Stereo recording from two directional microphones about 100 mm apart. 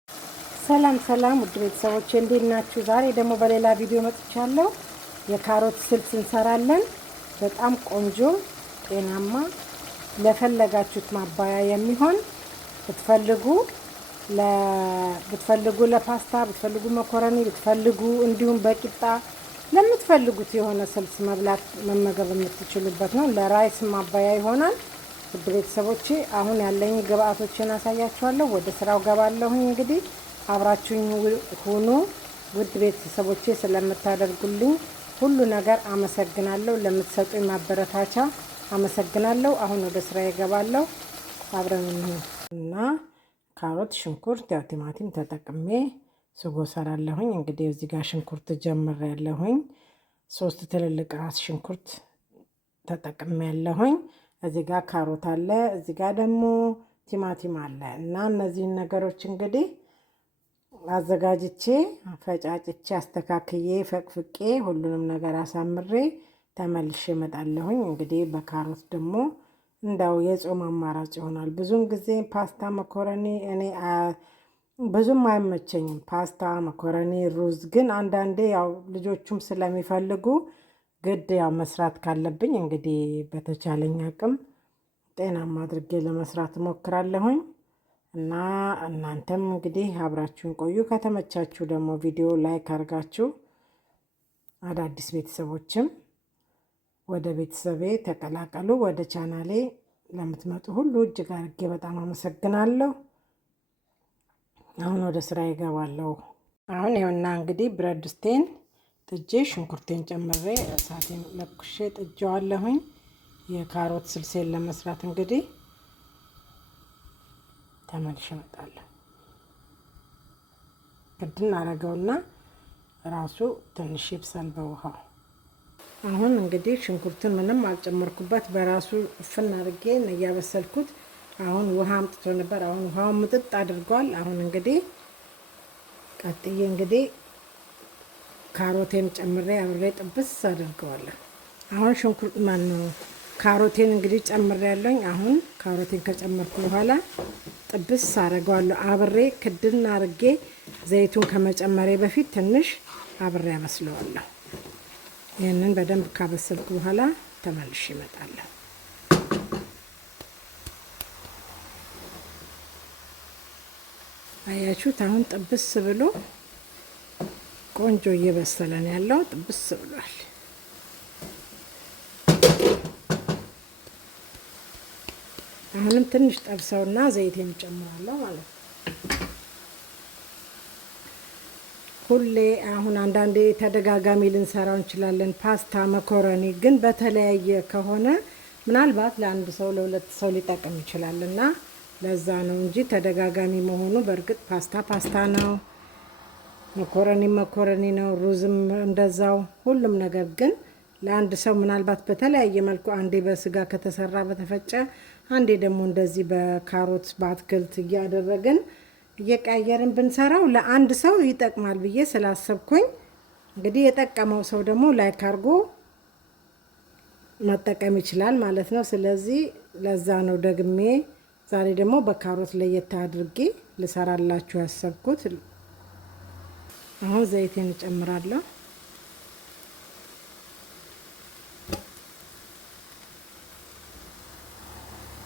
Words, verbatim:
ሰላም ሰላም ውድ ቤተሰቦች እንዴት ናችሁ? ዛሬ ደግሞ በሌላ ቪዲዮ መጥቻለሁ። የካሮት ስልስ እንሰራለን። በጣም ቆንጆ ጤናማ ለፈለጋችሁት ማባያ የሚሆን ብትፈልጉ ለ ብትፈልጉ ለፓስታ ብትፈልጉ መኮረኒ ብትፈልጉ እንዲሁም በቂጣ ለምትፈልጉት የሆነ ስልስ መብላት መመገብ የምትችሉበት ነው። ለራይስ ማባያ ይሆናል። ውድ ቤተሰቦቼ አሁን ያለኝ ግብአቶችን አሳያችኋለሁ። ወደ ስራው ገባለሁ። እንግዲህ አብራችሁኝ ሁኑ። ውድ ቤተሰቦቼ ስለምታደርጉልኝ ሁሉ ነገር አመሰግናለሁ። ለምትሰጡኝ ማበረታቻ አመሰግናለሁ። አሁን ወደ ስራዬ ገባለሁ። አብረን እና ካሮት፣ ሽንኩርት፣ ያው ቲማቲም ተጠቅሜ ስጎ ሰራለሁኝ። እንግዲህ እዚህ ጋር ሽንኩርት ጀምሬያለሁኝ። ሶስት ትልልቅ ራስ ሽንኩርት ተጠቅሜያለሁኝ። እዚህ ጋር ካሮት አለ፣ እዚህ ጋር ደግሞ ቲማቲም አለ እና እነዚህን ነገሮች እንግዲህ አዘጋጅቼ ፈጫጭቼ አስተካክዬ ፈቅፍቄ ሁሉንም ነገር አሳምሬ ተመልሼ እመጣለሁኝ። እንግዲህ በካሮት ደግሞ እንዳው የጾም አማራጭ ይሆናል። ብዙን ጊዜ ፓስታ መኮረኒ እኔ ብዙም አይመቸኝም። ፓስታ መኮረኒ፣ ሩዝ ግን አንዳንዴ ያው ልጆቹም ስለሚፈልጉ ግድ ያው መስራት ካለብኝ እንግዲህ በተቻለኝ አቅም ጤናማ አድርጌ ለመስራት እሞክራለሁኝ እና እናንተም እንግዲህ አብራችሁን ቆዩ። ከተመቻችሁ ደግሞ ቪዲዮ ላይክ አድርጋችሁ አዳዲስ ቤተሰቦችም ወደ ቤተሰቤ ተቀላቀሉ። ወደ ቻናሌ ለምትመጡ ሁሉ እጅግ አድርጌ በጣም አመሰግናለሁ። አሁን ወደ ስራ ይገባለሁ። አሁን ይኸውና እንግዲህ ብረት ድስቴን ጥጄ ሽንኩርቴን ጨምሬ እሳቴን ለኩሼ ጥጄዋለሁኝ። የካሮት ስልሴን ለመስራት እንግዲህ ተመልሼ እመጣለሁ። ክድን አረገውና ራሱ ትንሽ ይብሳል በውሃው። አሁን እንግዲህ ሽንኩርቱን ምንም አልጨመርኩበት፣ በራሱ እፍን አድርጌ ነው ያበሰልኩት። አሁን ውሃ አምጥቶ ነበር። አሁን ውሃው ምጥጥ አድርጓል። አሁን እንግዲህ ቀጥዬ እንግዲህ ካሮቴን ጨምሬ አብሬ ጥብስ አድርገዋለሁ። አሁን ሽንኩርት ማን ነው ካሮቴን እንግዲህ ጨምሬ ያለኝ። አሁን ካሮቴን ከጨመርኩ በኋላ ጥብስ አደርገዋለሁ አብሬ ክድን አድርጌ። ዘይቱን ከመጨመሬ በፊት ትንሽ አብሬ አበስለዋለሁ። ይሄንን በደንብ ካበሰልኩ በኋላ ተመልሼ እመጣለሁ። አያችሁት? አሁን ጥብስ ብሎ ቆንጆ እየበሰለ ነው ያለው። ጥብስ ብሏል። አሁንም ትንሽ ጠብሰውና ዘይቴን ጨምራለሁ ማለት ነው። ሁሌ አሁን አንዳንዴ ተደጋጋሚ ልንሰራው እንችላለን ፓስታ መኮረኒ፣ ግን በተለያየ ከሆነ ምናልባት ለአንድ ሰው ለሁለት ሰው ሊጠቅም ይችላልና ለዛ ነው እንጂ ተደጋጋሚ መሆኑ በእርግጥ ፓስታ ፓስታ ነው፣ መኮረኒ መኮረኒ ነው፣ ሩዝም እንደዛው ሁሉም ነገር። ግን ለአንድ ሰው ምናልባት በተለያየ መልኩ አንዴ በስጋ ከተሰራ በተፈጨ፣ አንዴ ደግሞ እንደዚህ በካሮት በአትክልት እያደረግን እየቀያየርን ብንሰራው ለአንድ ሰው ይጠቅማል ብዬ ስላሰብኩኝ እንግዲህ የጠቀመው ሰው ደግሞ ላይክ አድርጎ መጠቀም ይችላል ማለት ነው። ስለዚህ ለዛ ነው ደግሜ ዛሬ ደግሞ በካሮት ለየት አድርጌ ልሰራላችሁ ያሰብኩት። አሁን ዘይቴን እጨምራለሁ።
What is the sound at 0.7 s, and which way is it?
Speech, 15° right (ahead or behind).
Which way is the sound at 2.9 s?
10° right (ahead or behind).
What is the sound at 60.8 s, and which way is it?
Speech, 30° right (ahead or behind).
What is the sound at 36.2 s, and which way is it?
Frying, 25° right (ahead or behind).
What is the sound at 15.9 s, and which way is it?
Speech, 20° right (ahead or behind).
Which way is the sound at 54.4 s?
20° right (ahead or behind).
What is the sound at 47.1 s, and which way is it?
Speech, 5° right (ahead or behind).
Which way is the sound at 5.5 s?
10° right (ahead or behind).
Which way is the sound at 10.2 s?
15° right (ahead or behind).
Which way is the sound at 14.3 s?
20° right (ahead or behind).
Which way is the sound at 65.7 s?
30° right (ahead or behind).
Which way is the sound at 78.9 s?
40° right (ahead or behind).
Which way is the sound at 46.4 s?
15° right (ahead or behind).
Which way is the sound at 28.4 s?
10° right (ahead or behind).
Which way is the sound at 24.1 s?
20° right (ahead or behind).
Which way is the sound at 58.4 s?
50° right (ahead or behind).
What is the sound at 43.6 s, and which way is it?
Frying, 15° right (ahead or behind).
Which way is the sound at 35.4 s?
15° right (ahead or behind).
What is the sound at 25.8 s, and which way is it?
Frying, 25° right (ahead or behind).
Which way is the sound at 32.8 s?
25° right (ahead or behind).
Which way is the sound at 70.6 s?
25° right (ahead or behind).